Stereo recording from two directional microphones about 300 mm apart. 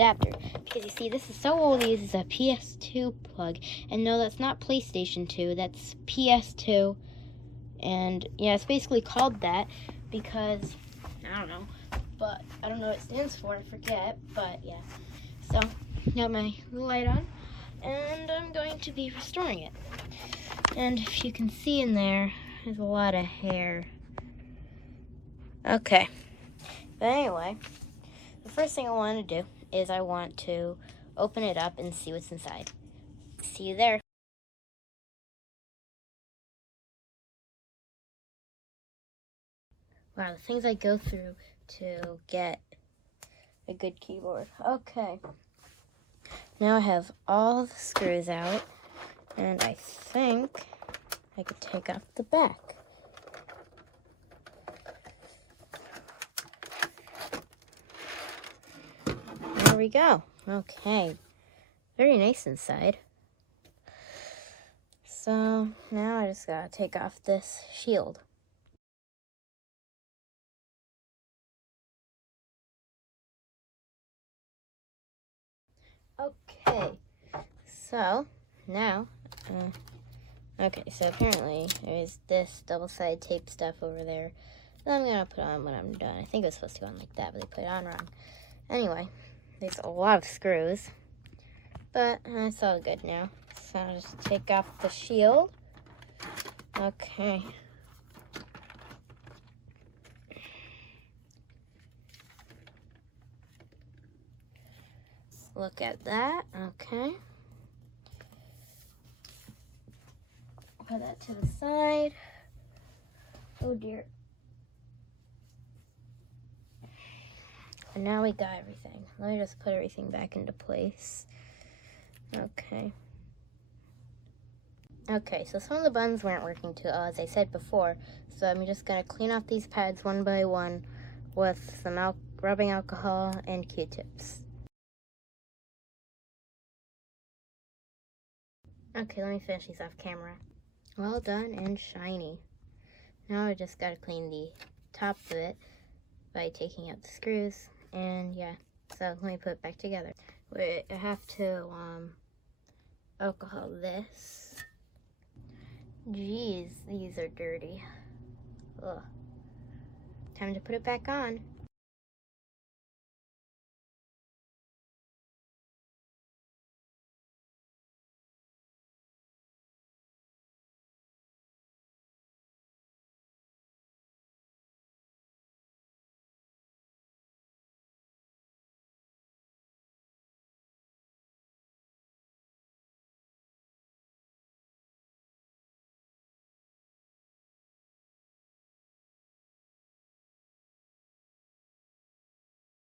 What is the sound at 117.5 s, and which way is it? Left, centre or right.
Speech, centre.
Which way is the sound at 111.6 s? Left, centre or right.
Centre.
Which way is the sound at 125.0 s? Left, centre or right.
Centre.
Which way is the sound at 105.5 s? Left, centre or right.
Centre.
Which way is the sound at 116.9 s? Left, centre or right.
Left.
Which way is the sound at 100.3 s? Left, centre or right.
Right.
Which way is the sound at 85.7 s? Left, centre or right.
Right.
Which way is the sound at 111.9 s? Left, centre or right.
Centre.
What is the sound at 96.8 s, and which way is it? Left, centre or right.
Speech, centre.